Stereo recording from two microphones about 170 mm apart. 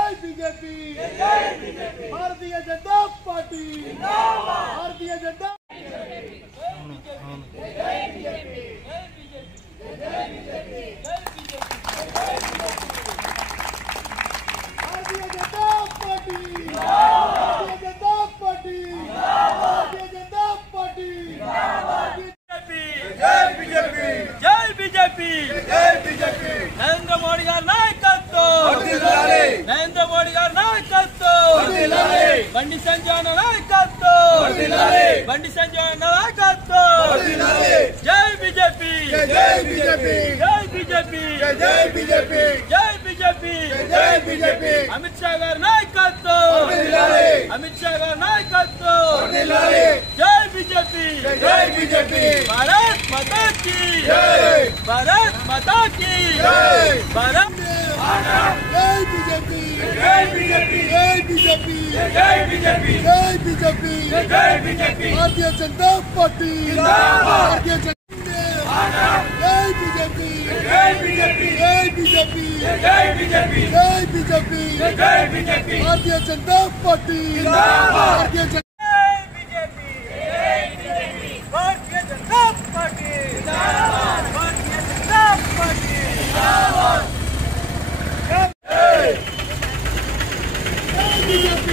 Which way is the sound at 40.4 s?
Centre (ahead or behind).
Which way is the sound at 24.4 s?
10° left (ahead or behind).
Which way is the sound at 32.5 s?
25° left (ahead or behind).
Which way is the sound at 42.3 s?
15° left (ahead or behind).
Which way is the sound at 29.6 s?
30° left (ahead or behind).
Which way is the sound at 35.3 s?
25° left (ahead or behind).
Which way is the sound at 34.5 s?
15° right (ahead or behind).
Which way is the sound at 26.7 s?
10° left (ahead or behind).